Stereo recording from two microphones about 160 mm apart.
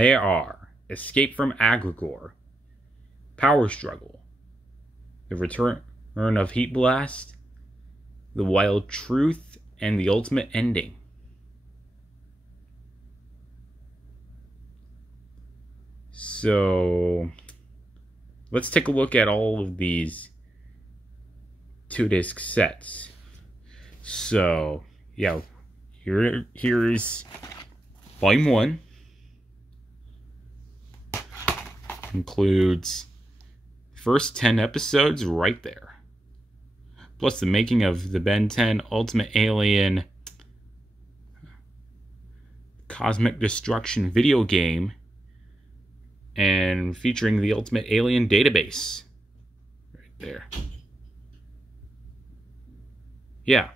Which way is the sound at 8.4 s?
5° left (ahead or behind).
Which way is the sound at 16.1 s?
5° left (ahead or behind).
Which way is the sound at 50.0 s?
Centre (ahead or behind).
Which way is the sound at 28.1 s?
Centre (ahead or behind).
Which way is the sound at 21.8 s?
10° left (ahead or behind).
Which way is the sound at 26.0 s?
5° left (ahead or behind).